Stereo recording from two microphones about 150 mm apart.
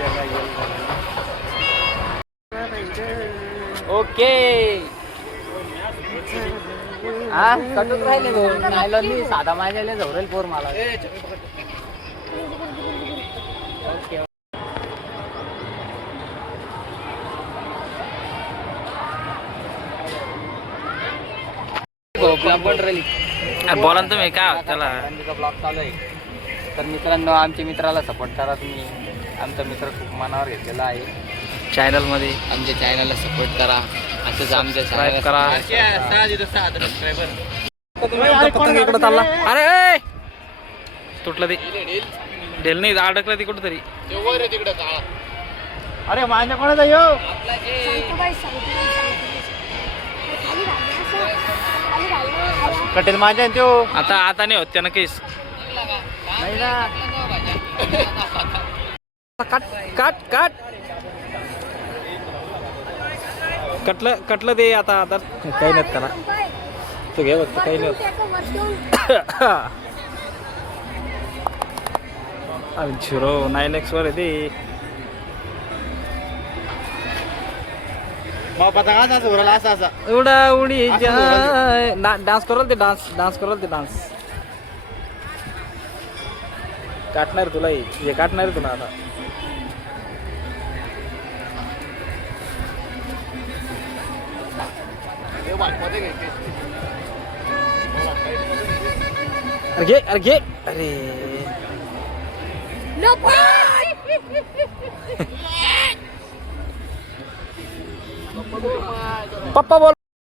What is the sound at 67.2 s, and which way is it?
Speech, 45° left (ahead or behind).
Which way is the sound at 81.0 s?
5° left (ahead or behind).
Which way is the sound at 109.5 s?
10° right (ahead or behind).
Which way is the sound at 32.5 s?
90° right.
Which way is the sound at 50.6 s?
50° right (ahead or behind).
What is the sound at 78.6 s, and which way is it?
Speech, 75° left (ahead or behind).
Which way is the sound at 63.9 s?
50° left (ahead or behind).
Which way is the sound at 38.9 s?
10° right (ahead or behind).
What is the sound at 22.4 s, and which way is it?
Speech, 90° right.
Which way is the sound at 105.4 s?
55° right (ahead or behind).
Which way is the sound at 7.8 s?
40° left (ahead or behind).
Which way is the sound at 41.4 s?
Centre (ahead or behind).